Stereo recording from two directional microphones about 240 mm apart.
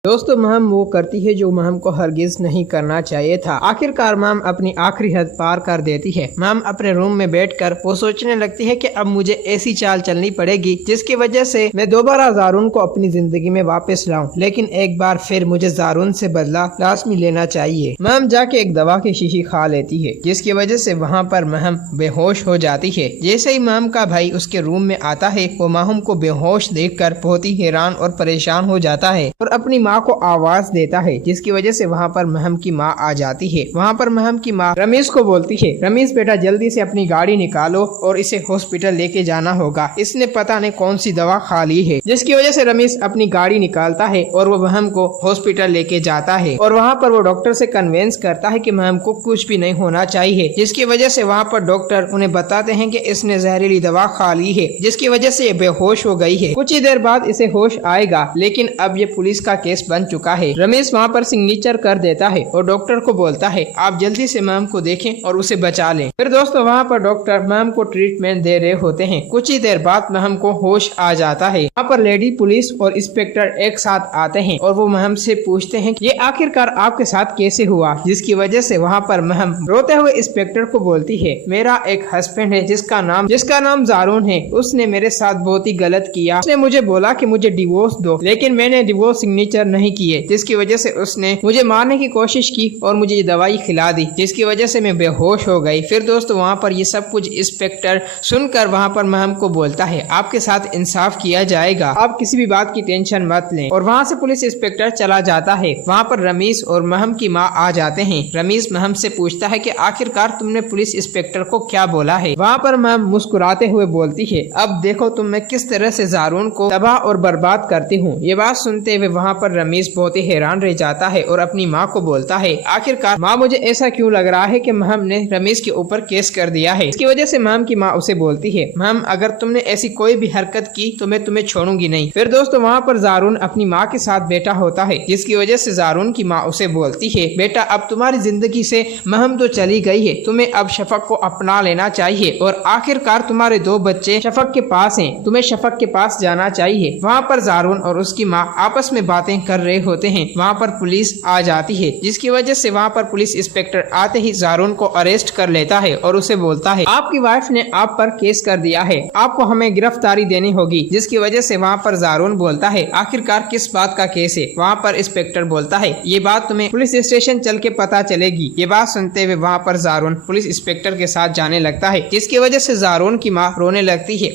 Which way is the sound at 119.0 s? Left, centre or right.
Centre.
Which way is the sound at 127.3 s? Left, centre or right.
Right.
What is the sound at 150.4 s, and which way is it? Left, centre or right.
A man's voice, centre.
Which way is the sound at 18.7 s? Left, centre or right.
Centre.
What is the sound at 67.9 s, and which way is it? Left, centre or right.
Speech, centre.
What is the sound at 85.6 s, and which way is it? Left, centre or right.
Speech, centre.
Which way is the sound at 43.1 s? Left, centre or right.
Centre.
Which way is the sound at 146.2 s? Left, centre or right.
Centre.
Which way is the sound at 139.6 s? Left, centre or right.
Centre.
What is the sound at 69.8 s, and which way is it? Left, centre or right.
Speech, centre.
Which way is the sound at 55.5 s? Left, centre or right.
Right.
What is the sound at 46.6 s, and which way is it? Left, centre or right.
Speech, right.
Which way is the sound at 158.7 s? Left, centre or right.
Right.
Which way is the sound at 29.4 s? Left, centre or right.
Centre.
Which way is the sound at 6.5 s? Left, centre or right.
Centre.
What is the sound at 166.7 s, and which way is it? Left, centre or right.
Speech, centre.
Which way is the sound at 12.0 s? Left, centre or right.
Centre.